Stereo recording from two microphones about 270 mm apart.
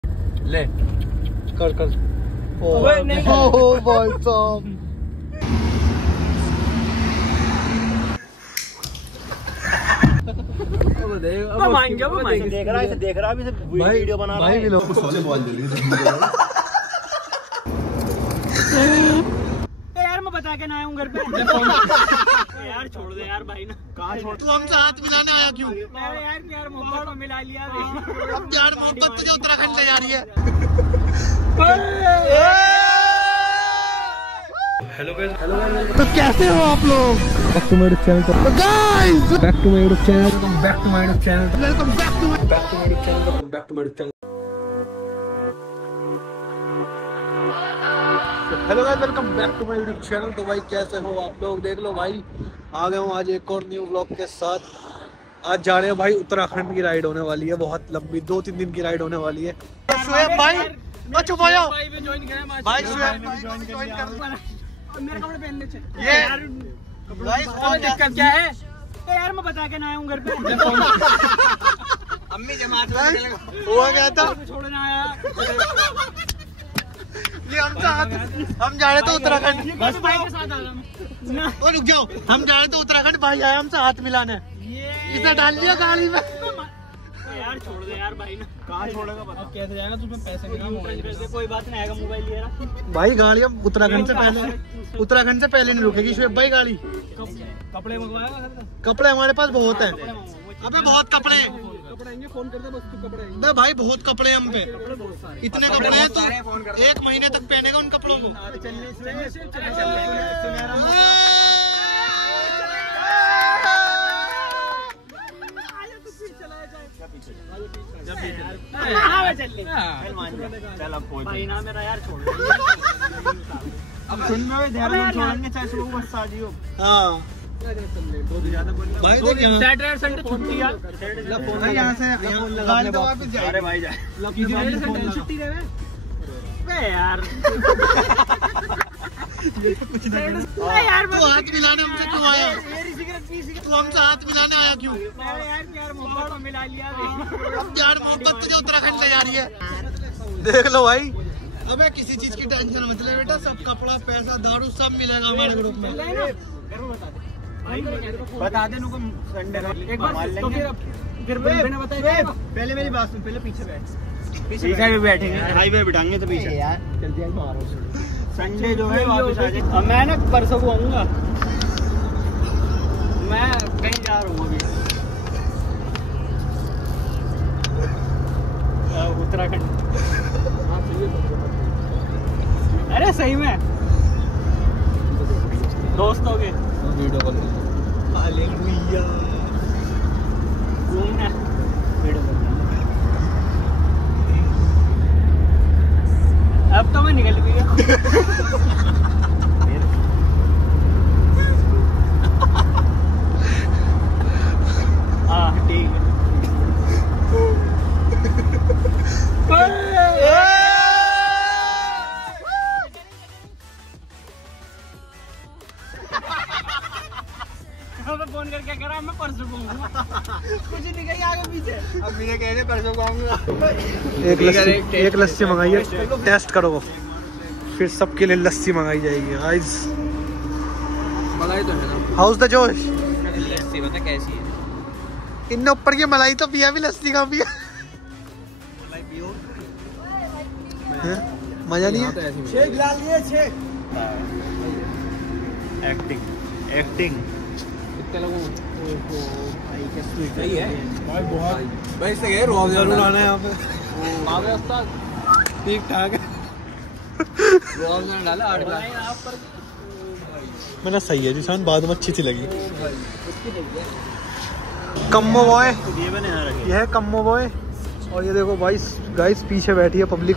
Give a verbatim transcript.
ले कर कर। ओए नहीं ओ भाई साहब अब मांगे अब मांगे देख रहा है देख रहा है वीडियो बना रहा है भाई लोग सोले बोल दे यार मैं बता के ना आया हूं घर पे यार छोड़ दे यार भाई ना कहां छोड़ तू हमसे हाथ मिलाने आया क्यों मैं यार प्यार मोहब्बत को मिला लिया अब प्यार मोहब्बत तुझे उत्तराखंड ले जा रही है। हेलो गाइस हेलो गाइस तो कैसे हो आप लोग back to my YouTube channel तो guys back to my YouTube channel back to my YouTube channel welcome back to my back to my YouTube channel back to my YouTube channel. Hello guys welcome back to my YouTube channel. तो भाई कैसे हो आप लोग देख लो भाई आ गए हूँ आज एक और न्यू व्लॉग के साथ। आज जा रहे हैं भाई उत्तराखंड की राइड होने वाली है बहुत लंबी दो तीन दिन की राइड होने वाली है। शोएब भाई चुप हो जाओ भाई भी ज्वाइन करें भाई शोएब भाई ज्वाइन कर मेरे कपड़े पहनने चाहिए ये यार गाइस और दिक्कत क्या है तो यार मैं बता के ना आया हूं घर पे अम्मी जमात में हुआ क्या था छोड़ने आया ये हम साथ हम जा रहे थे उत्तराखंड बस भाई के साथ आ रहा मैं ओ रुक जाओ हम जा रहे थे उत्तराखंड भाई आया हमसे हाथ मिलाने इसे डाल दिया गाड़ी में यार छोड़ दे यार भाई ना कहां छोड़ेगा बता कैसे जाएगा तुम्हें पैसे नहीं कोई बात नहीं आएगा मोबाइल ले रहा भाई गाड़ी अब उत्तराखंड से पहले उत्तराखंड से पहले नहीं रुकेगी शोएब भाई गाड़ी। कपड़े मंगवाएगा कपड़े हमारे पास बहुत है अबे बहुत कपड़े कपड़े आएंगे फोन कर दे बस कपड़े आएंगे भाई बहुत कपड़े हम पे इतने कपड़े हैं तो एक महीने तक पहनेगा उन कपड़ों को। चल अब कोई भाई ना मेरा यार छोड़ अब सुन में ध्यान छोड़ेंगे चाहे सुबह बस आ जियो। हां भाई देख सैटरडे संडे छुट्टी यार भाई यहां से गाड़ी तो वापस जाए अरे भाई जाए किसी संडे छुट्टी देवे बे यार ये तो कुछ नहीं यार तू हाथ मिलाने हमसे क्यों आया मेरी सिगरेट पी सिगरेट तू हमसे हाथ मिलाने आया क्यों मैं यार प्यार मोहब्बत को मिला लिया अब प्यार मोहब्बत तुझे उत्तराखंड ले जा रही है देख लो भाई। अबे किसी चीज की टेंशन मत ले बेटा सब कपड़ा पैसा दारू सब मिलेगा हमारे ग्रुप में बता दे नुको संडे एक बार तो फिर फिर मैंने बताया पहले मेरी बात सुन पहले पीछे बैठ पीछे भी बैठेंगे हाईवे बिठाएंगे तो पीछे यार जल्दी आई मारो संडे जो है वापस आ जाए। अब मैं ना परसों को आऊंगा मैं कहीं जा रहा हूँ अभी उत्तराखंड। अरे सही में दोस्तों के वीडियो कॉल हालेलुया घूमना वीडियो कॉल अब तो मैं निकल भी गया हाँ ठीक है फोन करके कह रहा मैं परसों को आऊंगा कुछ नहीं कहीं आगे पीछे अब मुझे कह रहे परसों को आऊंगा। एक लस्सी एक लस्सी मंगाई है टेस्ट करो फिर सबके लिए लस्सी मंगाई जाएगी गाइस मलाई तो है ना हाउस द जोश लस्सी बता कैसी है इन ऊपर की मलाई तो पिया भी लस्सी का पिया मलाई पियो मजा नहीं है छह गिलास लिए छह एक्टिंग एक्टिंग लोगों भाई क्या सही है भाई बहुत भाई से गए रोज जरूर आना है यहां पे आगे उस्ताद ठीक ठाक है रोज ने डाला आठ गिलास आप पर मैंने सही है जिसान बाद में अच्छी सी लगी कम्मो बॉय ये है कम्मो बॉय और ये देखो भाई गाइस पीछे बैठी है पब्लिक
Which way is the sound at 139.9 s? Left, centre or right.
Right.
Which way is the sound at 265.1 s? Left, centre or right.
Centre.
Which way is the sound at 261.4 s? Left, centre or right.
Left.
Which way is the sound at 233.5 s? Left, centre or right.
Left.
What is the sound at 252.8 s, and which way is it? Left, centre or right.
Speech, left.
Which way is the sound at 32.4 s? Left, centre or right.
Centre.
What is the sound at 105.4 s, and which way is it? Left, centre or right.
A man's voice, right.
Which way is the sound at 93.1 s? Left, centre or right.
Centre.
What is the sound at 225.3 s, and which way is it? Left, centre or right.
A man's voice, centre.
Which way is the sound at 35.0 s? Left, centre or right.
Centre.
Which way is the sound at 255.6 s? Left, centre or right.
Left.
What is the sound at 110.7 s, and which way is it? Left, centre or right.
A man's voice, right.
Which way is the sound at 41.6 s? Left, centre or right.
Centre.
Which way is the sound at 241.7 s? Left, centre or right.
Centre.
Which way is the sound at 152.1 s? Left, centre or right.
Right.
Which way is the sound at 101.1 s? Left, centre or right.
Centre.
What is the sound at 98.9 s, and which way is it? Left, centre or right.
Speech, centre.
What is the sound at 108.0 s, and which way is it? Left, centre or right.
Speech, right.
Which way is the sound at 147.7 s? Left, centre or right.
Centre.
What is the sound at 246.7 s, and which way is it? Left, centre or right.
Speech, left.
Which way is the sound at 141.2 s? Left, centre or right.
Right.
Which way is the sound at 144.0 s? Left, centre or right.
Centre.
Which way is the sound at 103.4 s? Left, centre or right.
Right.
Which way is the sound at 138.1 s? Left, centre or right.
Left.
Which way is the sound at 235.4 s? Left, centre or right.
Centre.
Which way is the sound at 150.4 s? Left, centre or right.
Centre.